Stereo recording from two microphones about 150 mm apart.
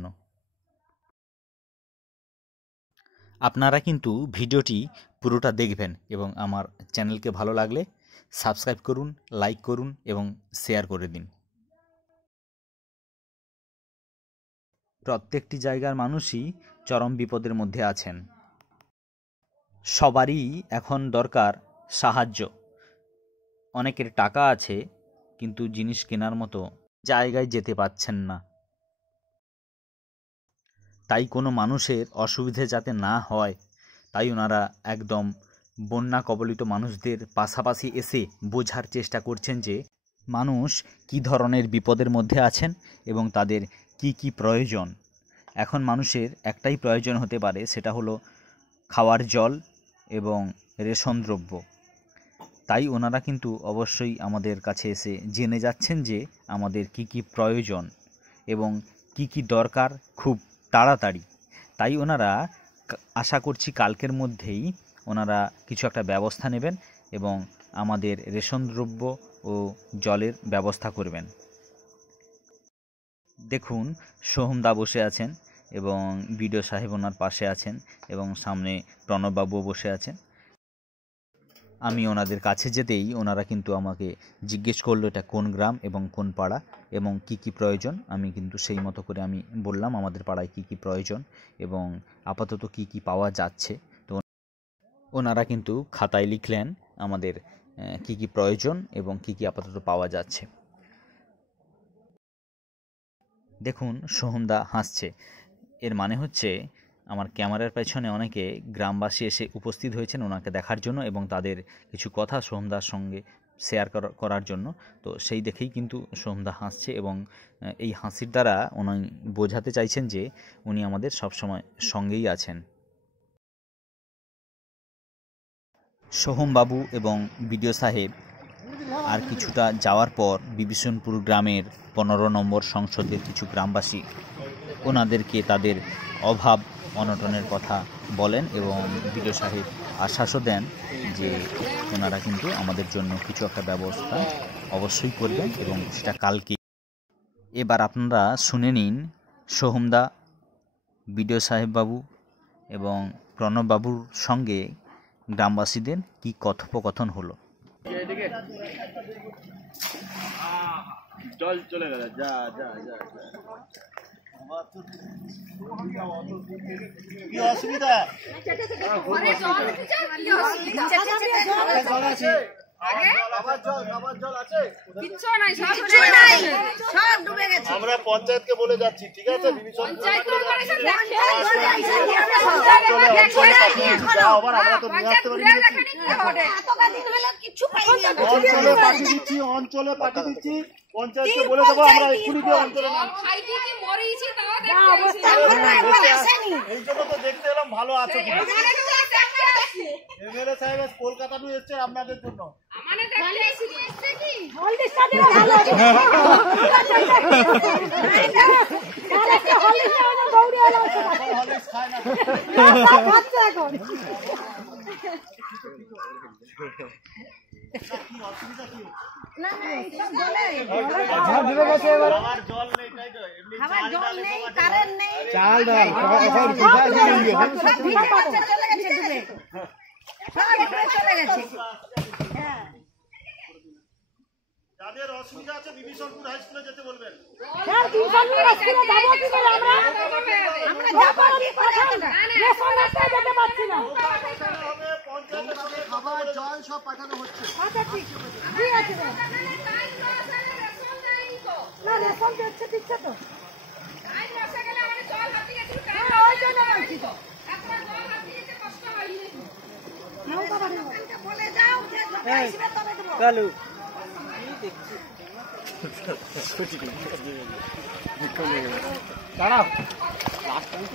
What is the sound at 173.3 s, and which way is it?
A man's voice, 10° right (ahead or behind).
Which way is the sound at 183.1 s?
15° right (ahead or behind).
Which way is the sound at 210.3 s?
25° right (ahead or behind).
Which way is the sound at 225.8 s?
90° right.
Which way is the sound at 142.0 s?
25° left (ahead or behind).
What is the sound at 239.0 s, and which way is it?
Speech, 75° right (ahead or behind).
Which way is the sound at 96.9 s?
30° left (ahead or behind).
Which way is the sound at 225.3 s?
80° right.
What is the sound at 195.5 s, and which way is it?
A child's voice, 65° right (ahead or behind).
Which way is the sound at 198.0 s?
55° right (ahead or behind).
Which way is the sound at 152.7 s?
15° left (ahead or behind).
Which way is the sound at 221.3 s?
10° left (ahead or behind).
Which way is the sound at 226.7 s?
75° right (ahead or behind).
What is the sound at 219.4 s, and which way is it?
A child's voice, 70° right (ahead or behind).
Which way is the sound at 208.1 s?
80° right.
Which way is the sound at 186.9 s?
40° right (ahead or behind).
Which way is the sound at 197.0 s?
10° right (ahead or behind).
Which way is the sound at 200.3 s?
50° left (ahead or behind).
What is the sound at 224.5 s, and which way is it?
A child's voice, 65° right (ahead or behind).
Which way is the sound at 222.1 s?
Centre (ahead or behind).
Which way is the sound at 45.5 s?
15° left (ahead or behind).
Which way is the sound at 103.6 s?
15° left (ahead or behind).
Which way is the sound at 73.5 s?
15° left (ahead or behind).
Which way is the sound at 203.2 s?
75° right (ahead or behind).